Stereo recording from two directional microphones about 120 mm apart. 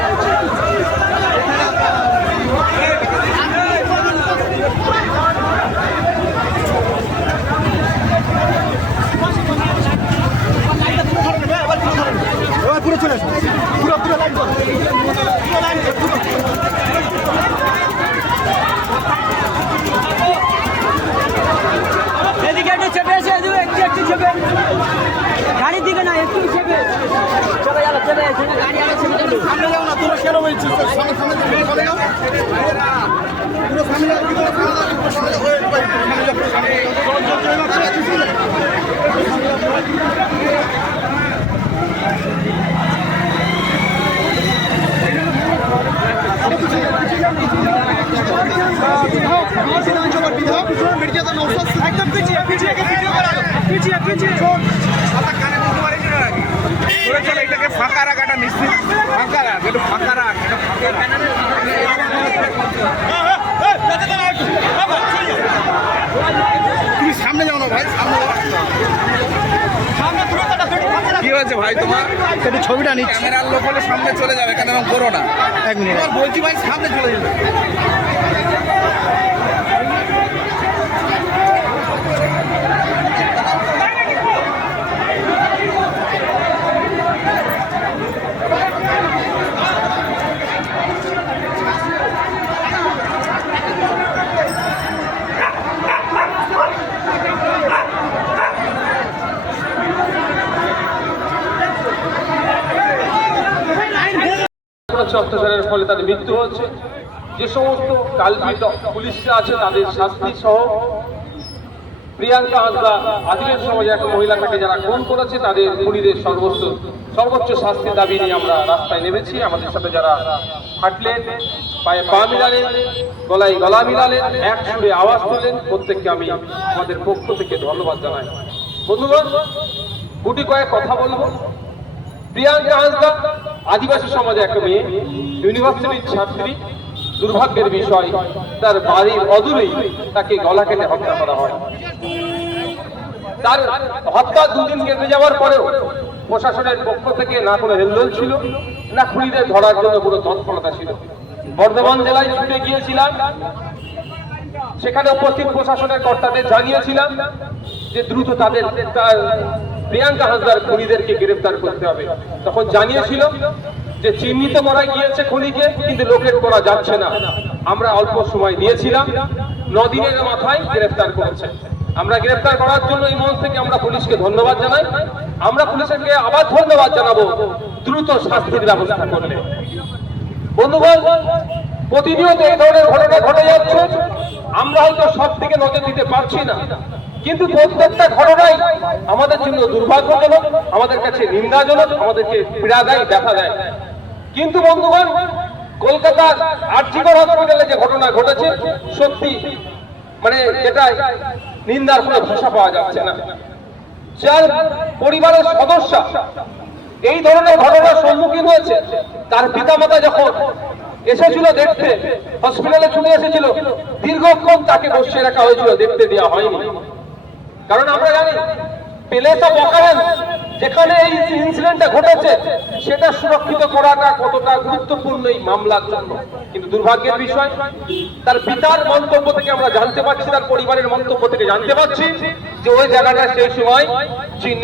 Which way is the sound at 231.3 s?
10° left (ahead or behind).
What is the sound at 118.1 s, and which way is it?
A man's voice, centre (ahead or behind).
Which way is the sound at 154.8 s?
15° right (ahead or behind).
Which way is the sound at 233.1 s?
10° left (ahead or behind).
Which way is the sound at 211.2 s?
10° right (ahead or behind).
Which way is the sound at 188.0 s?
5° right (ahead or behind).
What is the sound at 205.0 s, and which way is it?
A man's voice, 10° right (ahead or behind).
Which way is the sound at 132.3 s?
5° left (ahead or behind).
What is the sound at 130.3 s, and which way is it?
A man's voice, centre (ahead or behind).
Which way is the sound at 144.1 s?
5° right (ahead or behind).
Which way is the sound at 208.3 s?
5° right (ahead or behind).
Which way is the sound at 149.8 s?
15° right (ahead or behind).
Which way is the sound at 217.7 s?
10° right (ahead or behind).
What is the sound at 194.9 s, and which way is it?
Speech, 5° right (ahead or behind).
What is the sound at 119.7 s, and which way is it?
A man's voice, 20° right (ahead or behind).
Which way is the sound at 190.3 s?
10° right (ahead or behind).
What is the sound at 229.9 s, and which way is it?
Speech, 5° right (ahead or behind).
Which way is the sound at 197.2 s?
15° right (ahead or behind).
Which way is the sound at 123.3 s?
Centre (ahead or behind).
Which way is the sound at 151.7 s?
15° right (ahead or behind).